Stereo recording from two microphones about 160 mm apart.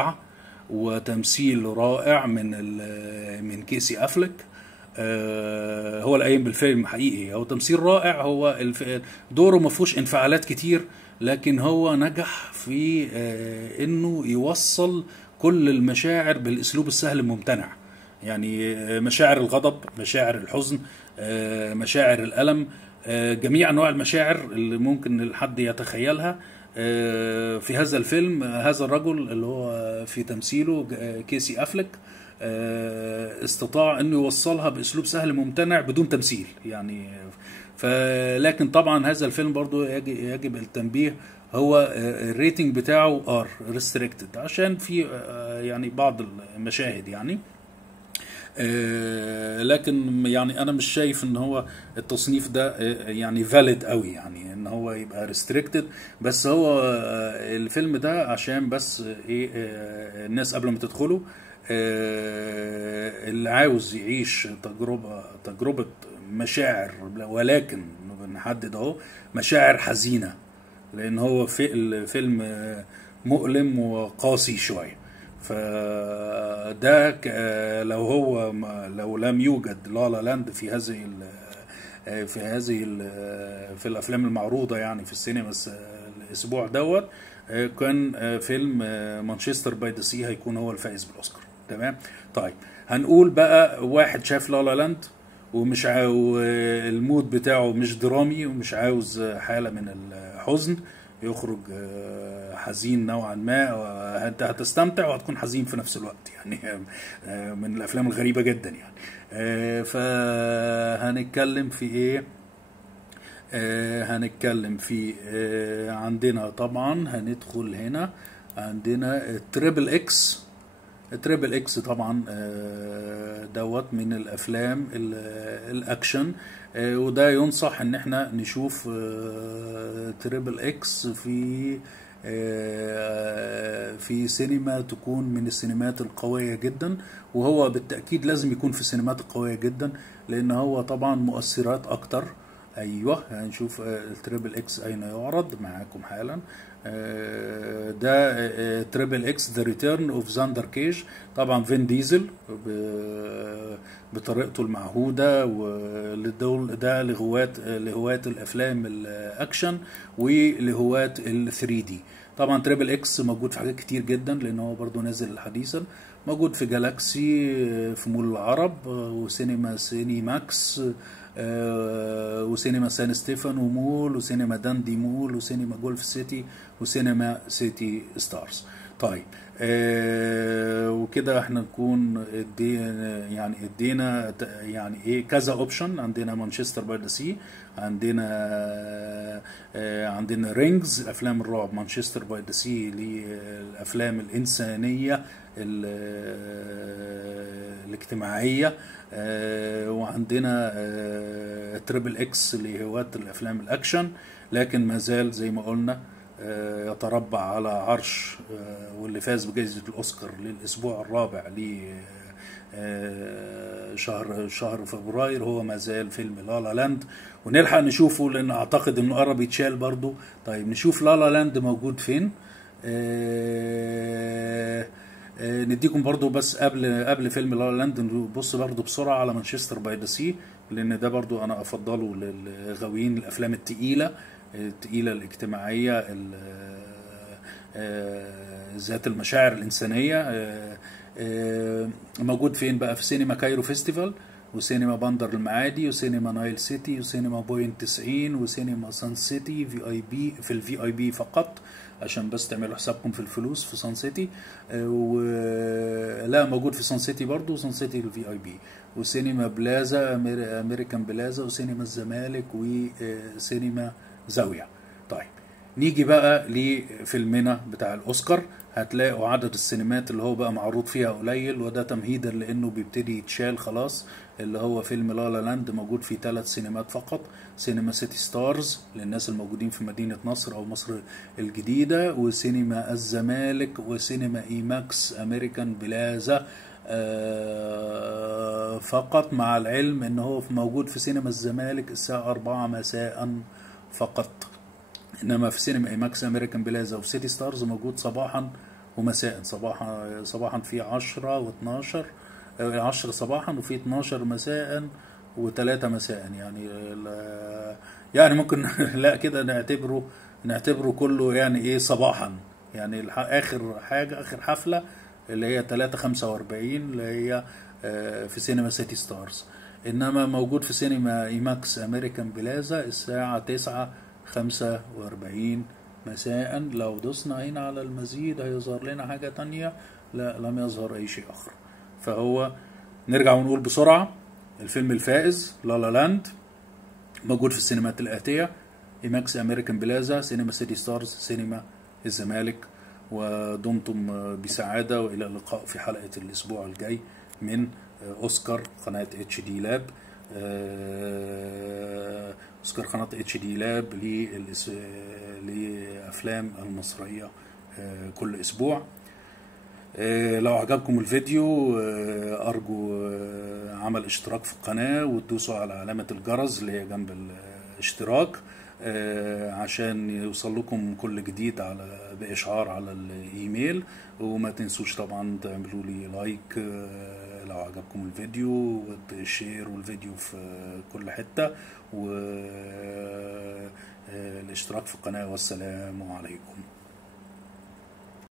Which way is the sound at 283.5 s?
5° left (ahead or behind).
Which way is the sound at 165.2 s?
20° right (ahead or behind).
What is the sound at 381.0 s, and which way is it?
Speech, centre (ahead or behind).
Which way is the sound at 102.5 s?
15° right (ahead or behind).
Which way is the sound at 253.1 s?
20° right (ahead or behind).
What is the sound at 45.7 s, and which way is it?
Speech, 15° right (ahead or behind).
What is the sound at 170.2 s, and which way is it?
Speech, 20° right (ahead or behind).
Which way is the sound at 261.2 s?
20° right (ahead or behind).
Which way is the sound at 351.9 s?
15° right (ahead or behind).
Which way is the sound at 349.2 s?
20° right (ahead or behind).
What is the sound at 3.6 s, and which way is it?
Speech, 20° right (ahead or behind).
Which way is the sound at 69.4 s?
15° right (ahead or behind).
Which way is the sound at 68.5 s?
15° right (ahead or behind).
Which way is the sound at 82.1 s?
20° right (ahead or behind).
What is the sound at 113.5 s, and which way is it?
Mantra, 15° right (ahead or behind).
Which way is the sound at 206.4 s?
15° right (ahead or behind).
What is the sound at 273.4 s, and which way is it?
Speech, 20° right (ahead or behind).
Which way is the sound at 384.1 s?
20° right (ahead or behind).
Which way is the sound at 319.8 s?
15° right (ahead or behind).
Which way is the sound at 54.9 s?
15° right (ahead or behind).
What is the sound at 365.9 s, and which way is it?
Speech, 20° right (ahead or behind).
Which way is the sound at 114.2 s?
15° right (ahead or behind).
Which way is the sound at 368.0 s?
20° right (ahead or behind).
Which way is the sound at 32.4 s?
15° right (ahead or behind).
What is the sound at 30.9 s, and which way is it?
Speech, centre (ahead or behind).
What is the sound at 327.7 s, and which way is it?
Speech, 10° left (ahead or behind).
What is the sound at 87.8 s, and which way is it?
Mantra, 15° right (ahead or behind).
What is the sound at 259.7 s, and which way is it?
Speech, 20° right (ahead or behind).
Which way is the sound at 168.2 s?
20° right (ahead or behind).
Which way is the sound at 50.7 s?
15° right (ahead or behind).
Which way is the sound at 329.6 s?
15° right (ahead or behind).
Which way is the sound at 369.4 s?
15° right (ahead or behind).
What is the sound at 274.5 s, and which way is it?
Speech, 20° right (ahead or behind).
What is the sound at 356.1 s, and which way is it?
Speech, 15° right (ahead or behind).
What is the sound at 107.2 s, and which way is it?
Mantra, 10° right (ahead or behind).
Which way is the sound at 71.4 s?
15° right (ahead or behind).